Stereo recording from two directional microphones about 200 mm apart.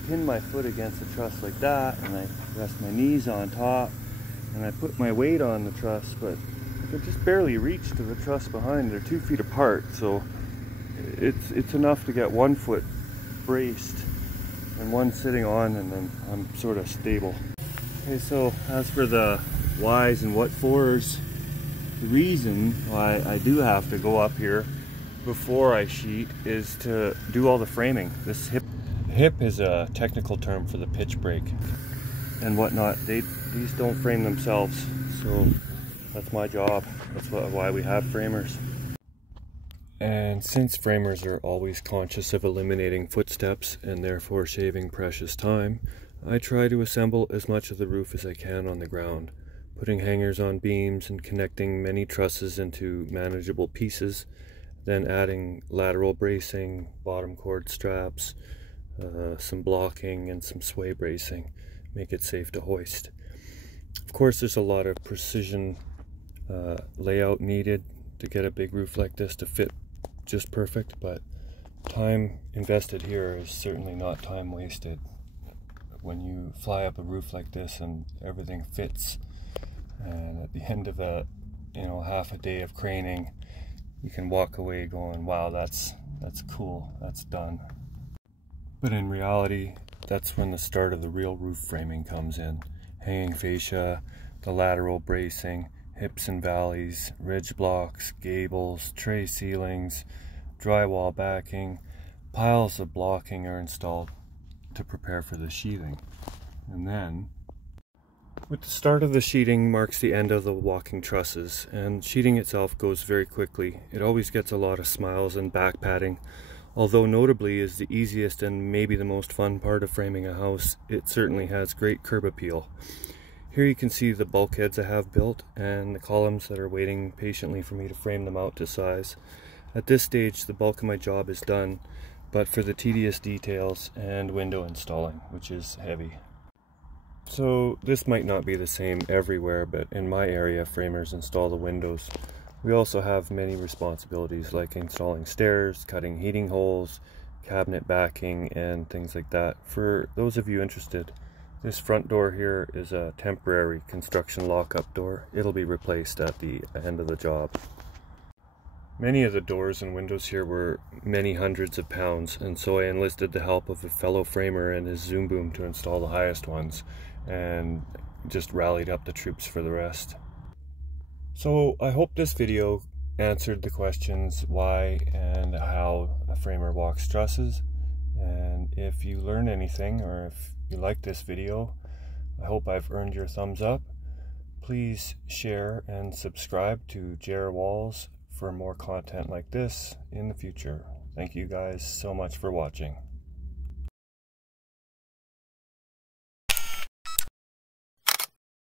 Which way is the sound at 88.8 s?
25° right (ahead or behind).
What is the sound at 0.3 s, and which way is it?
Speech, 10° left (ahead or behind).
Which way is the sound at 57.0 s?
40° right (ahead or behind).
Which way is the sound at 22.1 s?
25° left (ahead or behind).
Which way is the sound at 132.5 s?
60° right (ahead or behind).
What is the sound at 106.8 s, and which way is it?
Speech, 20° right (ahead or behind).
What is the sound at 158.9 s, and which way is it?
Speech, 45° right (ahead or behind).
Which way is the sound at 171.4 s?
45° right (ahead or behind).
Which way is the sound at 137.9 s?
50° right (ahead or behind).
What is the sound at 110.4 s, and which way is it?
Speech, 60° right (ahead or behind).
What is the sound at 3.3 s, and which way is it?
Speech, 5° left (ahead or behind).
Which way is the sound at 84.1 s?
50° right (ahead or behind).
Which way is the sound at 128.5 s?
50° right (ahead or behind).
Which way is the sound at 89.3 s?
35° right (ahead or behind).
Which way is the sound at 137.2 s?
25° right (ahead or behind).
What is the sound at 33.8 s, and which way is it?
Speech, centre (ahead or behind).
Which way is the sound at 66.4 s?
60° right (ahead or behind).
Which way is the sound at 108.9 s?
45° right (ahead or behind).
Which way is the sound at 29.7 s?
35° right (ahead or behind).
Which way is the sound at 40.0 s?
45° right (ahead or behind).